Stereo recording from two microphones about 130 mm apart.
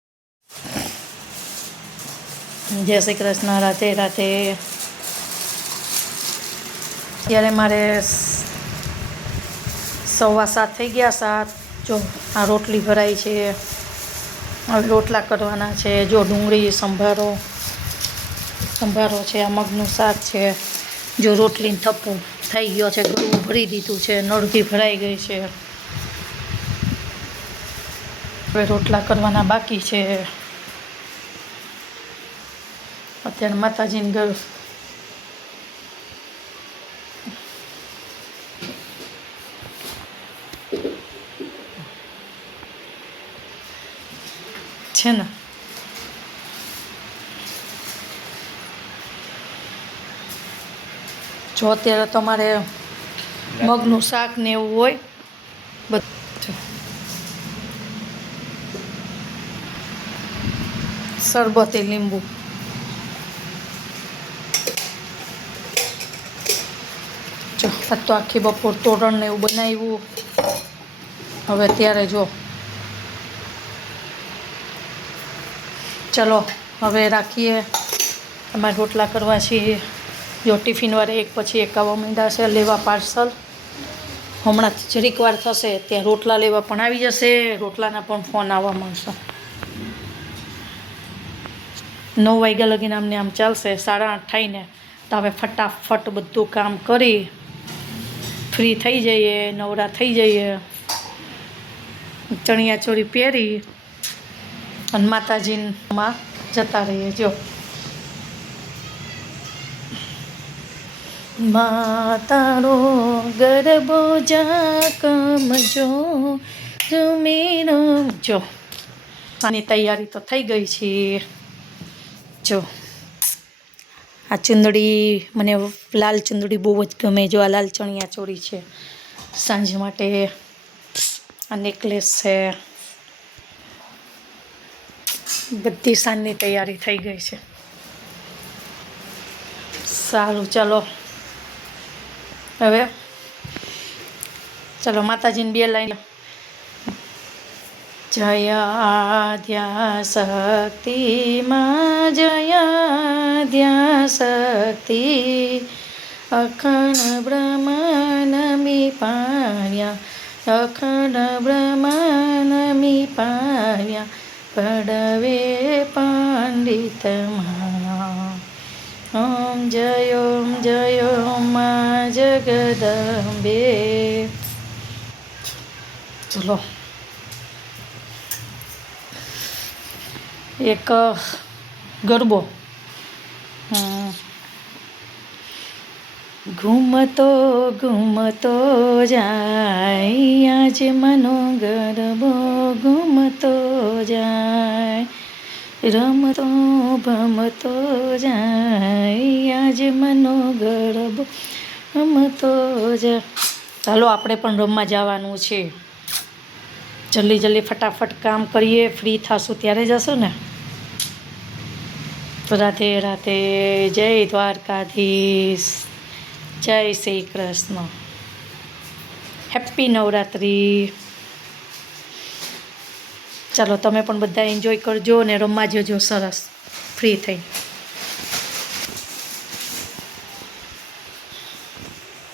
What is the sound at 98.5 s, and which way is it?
Speech, 10° left (ahead or behind).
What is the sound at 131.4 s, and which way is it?
Speech, 5° left (ahead or behind).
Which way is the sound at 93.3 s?
5° left (ahead or behind).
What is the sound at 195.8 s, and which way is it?
Speech, 15° left (ahead or behind).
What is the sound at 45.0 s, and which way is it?
Speech, 10° left (ahead or behind).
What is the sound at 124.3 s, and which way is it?
A woman's voice, 25° left (ahead or behind).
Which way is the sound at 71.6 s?
35° left (ahead or behind).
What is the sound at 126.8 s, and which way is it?
Speech, 50° left (ahead or behind).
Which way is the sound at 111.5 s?
15° left (ahead or behind).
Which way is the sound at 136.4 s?
20° left (ahead or behind).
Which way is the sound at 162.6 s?
5° left (ahead or behind).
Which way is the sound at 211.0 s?
15° left (ahead or behind).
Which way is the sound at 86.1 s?
35° left (ahead or behind).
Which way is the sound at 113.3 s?
20° left (ahead or behind).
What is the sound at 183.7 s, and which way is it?
Speech, 20° left (ahead or behind).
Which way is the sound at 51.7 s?
20° left (ahead or behind).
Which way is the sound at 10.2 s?
5° left (ahead or behind).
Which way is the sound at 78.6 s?
15° left (ahead or behind).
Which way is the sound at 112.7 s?
5° right (ahead or behind).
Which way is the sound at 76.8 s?
5° right (ahead or behind).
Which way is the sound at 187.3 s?
Centre (ahead or behind).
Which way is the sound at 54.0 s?
20° left (ahead or behind).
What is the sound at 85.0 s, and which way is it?
A woman's voice, 85° left.